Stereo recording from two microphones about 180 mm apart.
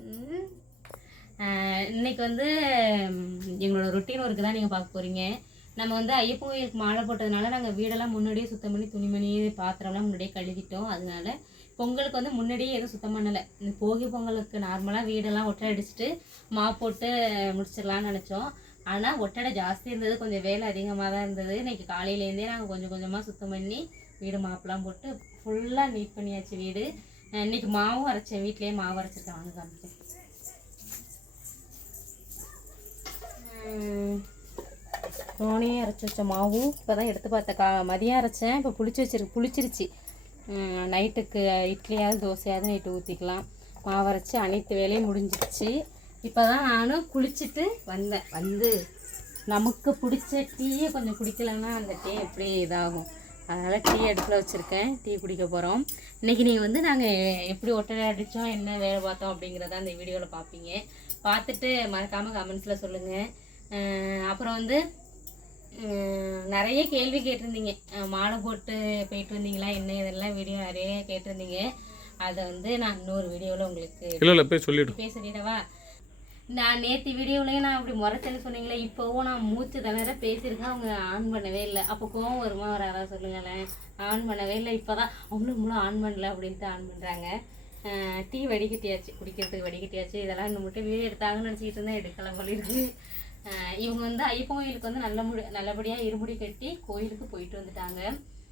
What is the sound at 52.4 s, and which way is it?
Speech, 90° right.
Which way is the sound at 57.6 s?
Centre (ahead or behind).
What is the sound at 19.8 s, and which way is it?
Speech, 35° right (ahead or behind).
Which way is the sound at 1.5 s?
35° right (ahead or behind).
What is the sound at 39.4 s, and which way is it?
Speech, 25° left (ahead or behind).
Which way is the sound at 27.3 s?
35° right (ahead or behind).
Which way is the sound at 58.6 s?
30° right (ahead or behind).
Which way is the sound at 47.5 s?
10° left (ahead or behind).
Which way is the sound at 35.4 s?
25° left (ahead or behind).